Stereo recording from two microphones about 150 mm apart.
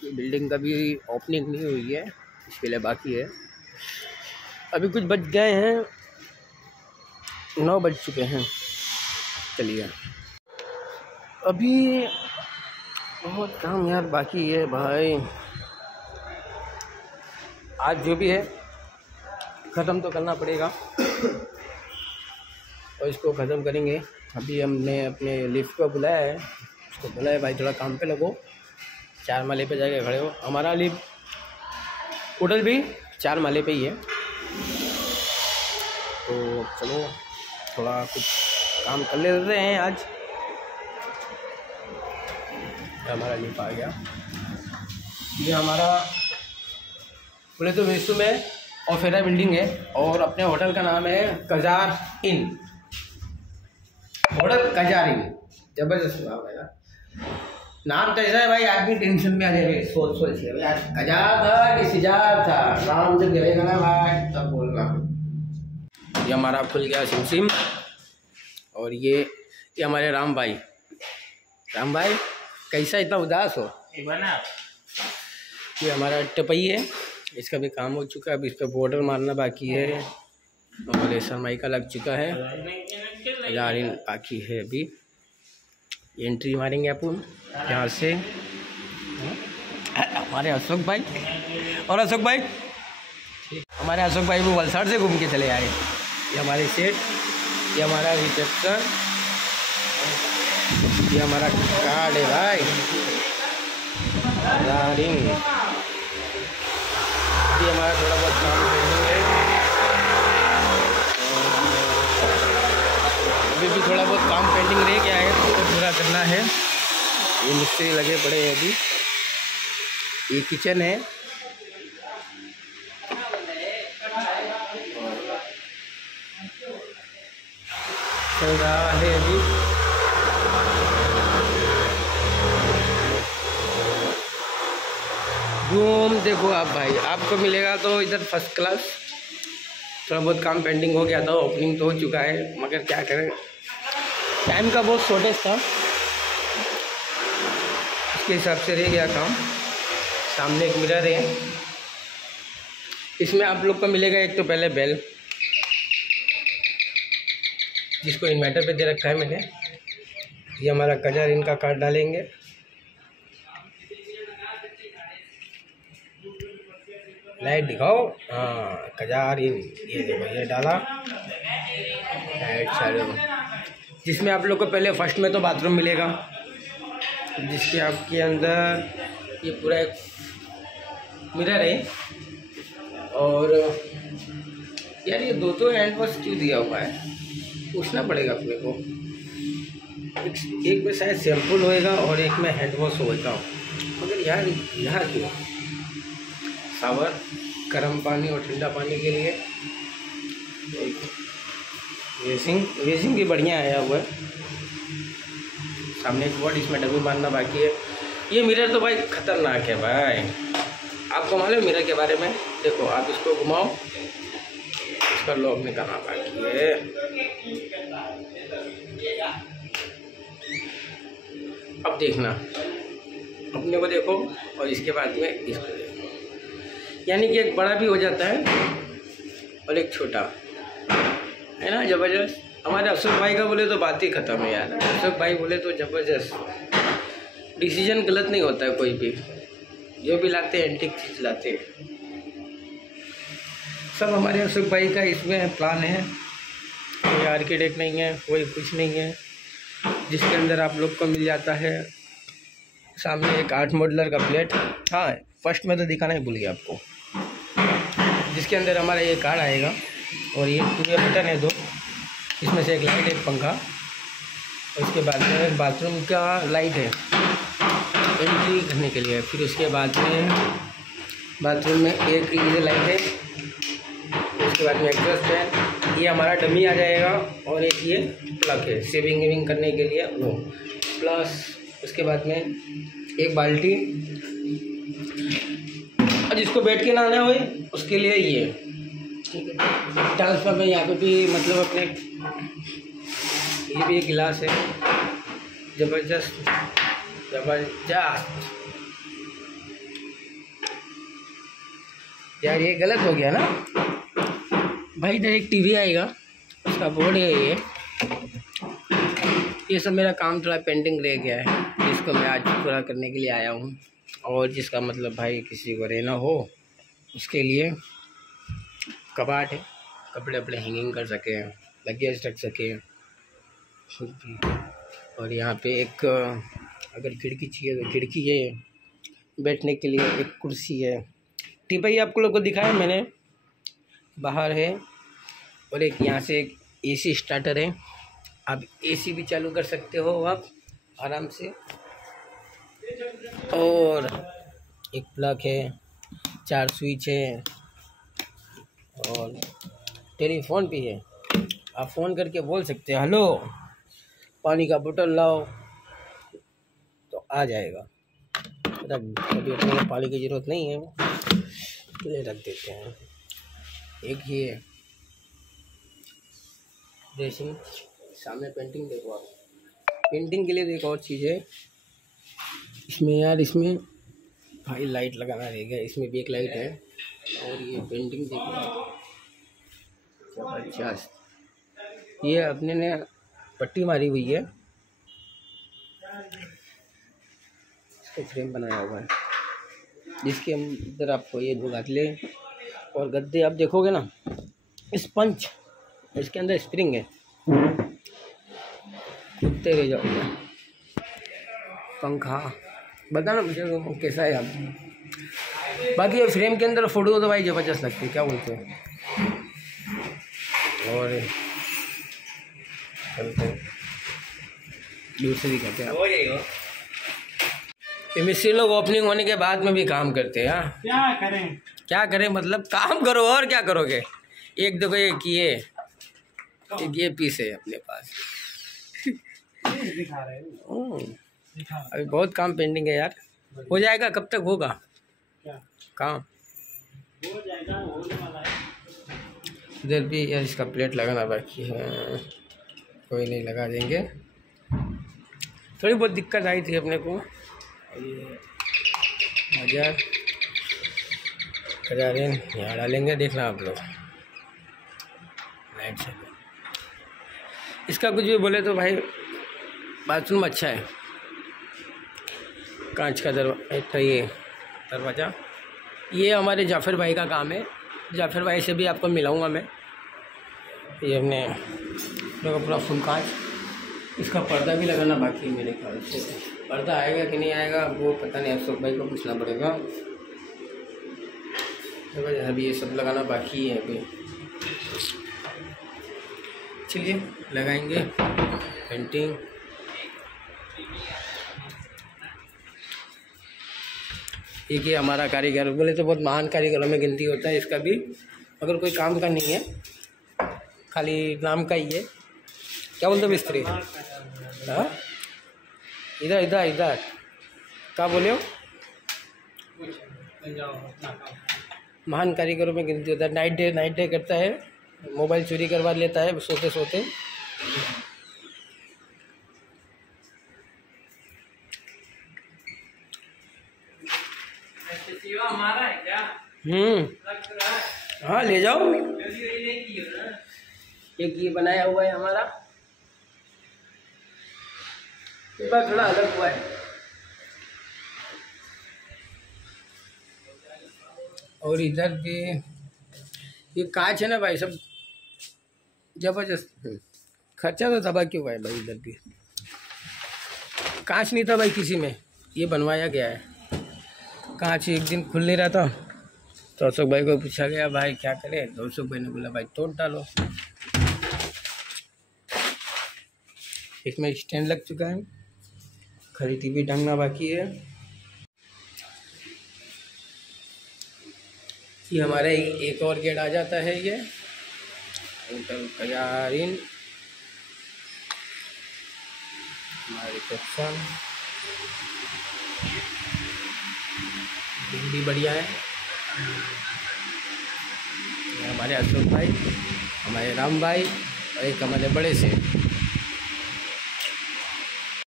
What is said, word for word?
Building का भी opening नहीं हुई है, इसके लिए बाकी है। अभी कुछ बज गए हैं, नौ बज चुके हैं। चलिए अभी बहुत काम यार बाकी है भाई। आज जो भी है ख़त्म तो करना पड़ेगा और इसको ख़त्म करेंगे। अभी हमने अपने लिफ्ट को बुलाया है, उसको बुलाया भाई थोड़ा काम पे लगो, चार माले पे जाके खड़े हो। हमारा लिफ्ट होटल भी चार माले पे ही है, तो चलो थोड़ा कुछ काम कर लेते हैं आज। हमारा लिफ्ट आ गया। ये हमारा बोले तो विश्व में ओपेरा बिल्डिंग है और अपने होटल का नाम है कजार इन, होटल कजार इन। जबरदस्त नाम है यार, नाम तो ऐसा है भाई आदमी टेंशन में आ जाएगा सोच सोच के यार। कजार था कि सिजार था, नाम जब गिरेगा ना भाई तब बोलना। ये हमारा खुल गया सिम सिम। और ये ये हमारे राम भाई। राम भाई कैसा इतना उदास हो? ये हमारा टपई है, इसका भी काम हो चुका है, अभी इस पर बॉर्डर मारना बाकी है और सरमाई का लग चुका है, हजार बाकी है। अभी एंट्री मारेंगे अपन यहाँ से। हमारे अशोक भाई और अशोक भाई हमारे अशोक भाई वो वलसाड़ से घूम के चले आए। ये हमारे सेट, ये हमारा रिसेप्शन, ये हमारा कार्ड है भाई। ये हमारा थोड़ा बहुत काम पेंडिंग है, अभी भी थोड़ा बहुत काम पेंडिंग रह गया है तो पूरा करना है। ये मिस्त्री लगे पड़े हैं अभी। ये किचन है, चल रहा है अभी। रूम देखो आप भाई, आपको मिलेगा तो इधर फर्स्ट क्लास। थोड़ा बहुत काम पेंडिंग हो गया था, ओपनिंग तो हो चुका है मगर क्या करें, टाइम का बहुत शॉर्टेज था, उसके हिसाब से रह गया काम। सामने एक मिरर है, इसमें आप लोग को मिलेगा एक तो पहले बेल, जिसको इन्वर्टर पे दे रखा है मैंने। ये हमारा कजार इनका कार्ड डालेंगे लाइट दिखाओ। हाँ कजारिन, ये देखो ये डाला लाइट चालू, जिसमें आप लोग को पहले फर्स्ट में तो बाथरूम मिलेगा, जिसके आपके अंदर ये पूरा एक मिरर है। और यार ये दो तो हैंड वॉश क्यों दिया हुआ है, पूछना पड़ेगा अपने को। एक, एक में शायद शैम्पूल होएगा और एक में हैंड वॉश होएगा, मगर यार यहाँ क्यों सावर, गर्म पानी और ठंडा पानी के लिए। वेसिंग वेसिंग भी बढ़िया आया हुआ है। सामने एक वर्ड, इसमें डब्बी बांधना बाकी है। ये मिरर तो भाई खतरनाक है भाई, आपको मालूम मिरर के बारे में। देखो आप इसको घुमाओ, इसका लॉक निकालना बाकी है। अब देखना, अपने को देखो और इसके बाद में इसको देखो, यानी कि एक बड़ा भी हो जाता है और एक छोटा, है ना ज़बरदस्त। हमारे अशोक भाई का बोले तो बात ही ख़त्म है यार। अशोक भाई बोले तो ज़बरदस्त, डिसीजन गलत नहीं होता है कोई भी, जो भी लाते हैं एंटीक चीज़ लाते हैं। सब हमारे अशोक भाई का इसमें प्लान है, कोई आर्किटेक्ट नहीं है, कोई कुछ नहीं है, जिसके अंदर आप लोग को मिल जाता है। सामने एक आठ मॉडलर का प्लेट, हाँ फर्स्ट में तो दिखाना ही भूल गया आपको, जिसके अंदर हमारा ये कार्ड आएगा और ये पूरे बटन है दो, इसमें से एक लाइट एक पंखा, और उसके बाद में एक बाथरूम का लाइट है एंट्री करने के लिए। फिर उसके बाद में बाथरूम में एक ये लाइट है, उसके बाद में एग्जॉस्ट फैन, ये हमारा डमी आ जाएगा, और एक ये प्लग है सेविंग वेविंग करने के लिए वो, प्लस उसके बाद में एक बाल्टी, और जिसको बैठ के नहाना हो उसके लिए ये ठीक है। ट्रांसफर में यहाँ पे भी मतलब अपने ये भी एक गिलास है, ज़बरदस्त ज़बरदस्त। यार ये गलत हो गया ना भाई, इधर एक टीवी आएगा, इसका बोर्ड है ये ये सब मेरा काम थोड़ा पेंडिंग रह गया है, जिसको मैं आज पूरा करने के लिए आया हूँ। और जिसका मतलब भाई किसी को रहना हो इसके लिए कबाट है, कपड़े अपने हैंगिंग कर सके, लगेज रख सके। और यहाँ पे एक अगर खिड़की चाहिए तो खिड़की है, बैठने के लिए एक कुर्सी है। टीपाई आपको लोग को दिखाया मैंने, बाहर है। और एक यहाँ से एक एसी स्टार्टर है, आप एसी भी चालू कर सकते हो आप आराम से। और एक प्लग है, चार स्विच है और टेलीफोन भी है। आप फ़ोन करके बोल सकते हैं हेलो पानी का बोतल लाओ तो आ जाएगा। अभी अपने पानी की ज़रूरत नहीं है, ले रख देते हैं। एक ये ड्रेसिंग, सामने पेंटिंग देखो आप। पेंटिंग के लिए एक और चीज़ है इसमें यार, इसमें भाई लाइट लगाना रहेगा, इसमें भी एक लाइट है। और ये पेंटिंग देखो जबरदस्त, ये अपने ने पट्टी मारी हुई है, इसको फ्रेम बनाया हुआ है जिसके अंदर आपको ये दो गद्दे और गद्दे आप देखोगे ना स्पंज, इसके अंदर स्प्रिंग है, कूदते रह जाओगे। पंखा बताना मुझे कैसा है आप। बाकी ये फ्रेम के अंदर फोटो तो भाई जबरदस्त लगती है, क्या बोलते हैं। और चलते दूर से भी कहते हैं। ये मिस्त्री लोग ओपनिंग होने के बाद में भी काम करते हैं। क्या करें क्या करें मतलब काम करो, और क्या करोगे। एक देखो ये किए, एक ये पीस है अपने पास। दिखा रहे हैं अभी बहुत काम पेंडिंग है यार, हो जाएगा। कब तक होगा क्या काम? हो जाएगा, होने वाला है। इधर भी यार इसका प्लेट लगाना बाकी है, कोई नहीं लगा देंगे। थोड़ी बहुत दिक्कत आई थी अपने को, ये बाजार करा रहे हैं, यहाँ डालेंगे, देखना आप लोग लाइट से। इसका कुछ भी बोले तो भाई बाथरूम अच्छा है, कांच का दरवाजा, ये दरवाज़ा। ये हमारे जाफ़र भाई का काम है, जाफ़र भाई से भी आपको मिलाऊंगा मैं। ये हमने पूरा फुल कांच, इसका पर्दा भी लगाना बाकी है मेरे ख्याल से। पर्दा आएगा कि नहीं आएगा वो पता नहीं, अशोक भाई को पूछना पड़ेगा। अभी ये सब लगाना बाकी है अभी, चलिए लगाएंगे पेंटिंग। एक ये हमारा कारीगर, बोले तो बहुत महान कारीगरों में गिनती होता है इसका भी, अगर कोई काम का नहीं है, खाली नाम का ही है। क्या बोलते मिस्त्री? हाँ इधर इधर इधर क्या बोले हो? महान कारीगरों में गिनती होता है। नाइट डे नाइट डे करता है, मोबाइल चोरी करवा लेता है सोते सोते। हमारा है क्या? हम्म हाँ ले जाओ। एक ये बनाया हुआ है हमारा, ये बार थोड़ा अलग हुआ है। और इधर भी ये कांच है ना भाई, सब जबरदस्त खर्चा तो तबाह क्यों हुआ है भाई। इधर भी कांच नहीं था भाई किसी में, ये बनवाया गया है। कांच एक दिन खुल नहीं रहा था तो अशोक भाई को पूछा गया भाई क्या करें, तो अशोक भाई ने बोला भाई तोड़ डालो। इसमें स्टैंड लग चुका है, खड़ी टीवी टांगना बाकी है। ये हमारा एक और गेट आ जाता है, ये होटल कयारिन हमारा रिसेप्शन भी बढ़िया है। हमारे अशोक भाई, हमारे राम भाई और एक हमारे बड़े से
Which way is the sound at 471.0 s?
Centre (ahead or behind).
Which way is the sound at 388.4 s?
30° right (ahead or behind).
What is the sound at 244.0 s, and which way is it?
Speech, 10° right (ahead or behind).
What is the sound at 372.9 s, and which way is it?
Speech, 50° right (ahead or behind).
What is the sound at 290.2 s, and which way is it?
A man's voice, 35° right (ahead or behind).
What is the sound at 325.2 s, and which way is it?
Speech, 20° right (ahead or behind).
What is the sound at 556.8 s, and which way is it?
Speech, 10° right (ahead or behind).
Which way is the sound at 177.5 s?
15° right (ahead or behind).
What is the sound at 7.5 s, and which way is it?
Speech, 10° right (ahead or behind).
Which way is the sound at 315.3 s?
20° right (ahead or behind).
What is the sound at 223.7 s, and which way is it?
A man's voice, 5° right (ahead or behind).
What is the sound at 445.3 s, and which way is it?
Speech, 10° right (ahead or behind).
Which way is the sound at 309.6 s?
10° right (ahead or behind).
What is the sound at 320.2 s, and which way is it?
Speech, 5° right (ahead or behind).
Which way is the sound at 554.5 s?
10° right (ahead or behind).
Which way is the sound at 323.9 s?
5° right (ahead or behind).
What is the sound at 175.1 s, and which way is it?
A man's voice, 25° right (ahead or behind).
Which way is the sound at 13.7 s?
15° right (ahead or behind).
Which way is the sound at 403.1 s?
15° right (ahead or behind).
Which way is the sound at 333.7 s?
10° right (ahead or behind).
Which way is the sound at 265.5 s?
5° right (ahead or behind).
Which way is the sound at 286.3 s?
5° right (ahead or behind).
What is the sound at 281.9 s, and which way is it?
Speech, 5° right (ahead or behind).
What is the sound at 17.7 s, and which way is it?
Speech, 10° right (ahead or behind).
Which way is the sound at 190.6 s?
25° right (ahead or behind).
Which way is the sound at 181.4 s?
10° right (ahead or behind).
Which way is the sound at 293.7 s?
10° right (ahead or behind).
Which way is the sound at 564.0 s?
5° right (ahead or behind).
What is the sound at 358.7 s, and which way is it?
Speech, 5° left (ahead or behind).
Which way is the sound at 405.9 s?
5° right (ahead or behind).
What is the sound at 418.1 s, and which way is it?
Speech, 5° left (ahead or behind).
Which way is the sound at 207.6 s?
5° right (ahead or behind).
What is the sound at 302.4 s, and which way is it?
Speech, 10° right (ahead or behind).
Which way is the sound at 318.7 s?
5° right (ahead or behind).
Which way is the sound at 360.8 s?
15° right (ahead or behind).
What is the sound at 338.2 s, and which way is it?
Speech, 10° right (ahead or behind).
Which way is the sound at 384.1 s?
70° right (ahead or behind).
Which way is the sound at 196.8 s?
5° right (ahead or behind).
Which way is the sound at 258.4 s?
Centre (ahead or behind).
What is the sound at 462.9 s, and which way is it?
A man's voice, centre (ahead or behind).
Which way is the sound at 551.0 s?
10° right (ahead or behind).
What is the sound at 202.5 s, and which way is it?
Speech, 10° right (ahead or behind).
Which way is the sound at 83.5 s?
5° right (ahead or behind).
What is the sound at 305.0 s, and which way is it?
Speech, 10° right (ahead or behind).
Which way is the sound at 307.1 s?
15° right (ahead or behind).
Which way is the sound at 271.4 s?
20° right (ahead or behind).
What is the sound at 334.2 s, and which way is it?
Speech, 10° right (ahead or behind).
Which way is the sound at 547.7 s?
10° right (ahead or behind).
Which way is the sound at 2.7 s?
5° left (ahead or behind).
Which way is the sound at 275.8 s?
15° right (ahead or behind).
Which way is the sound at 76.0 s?
Centre (ahead or behind).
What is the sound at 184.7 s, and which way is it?
Speech, 5° right (ahead or behind).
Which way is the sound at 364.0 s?
Centre (ahead or behind).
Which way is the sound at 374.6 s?
10° right (ahead or behind).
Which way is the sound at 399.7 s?
Centre (ahead or behind).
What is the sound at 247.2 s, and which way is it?
Speech, 10° right (ahead or behind).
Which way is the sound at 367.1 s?
5° right (ahead or behind).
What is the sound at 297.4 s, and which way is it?
Speech, 10° right (ahead or behind).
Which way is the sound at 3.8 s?
Centre (ahead or behind).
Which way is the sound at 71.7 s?
5° left (ahead or behind).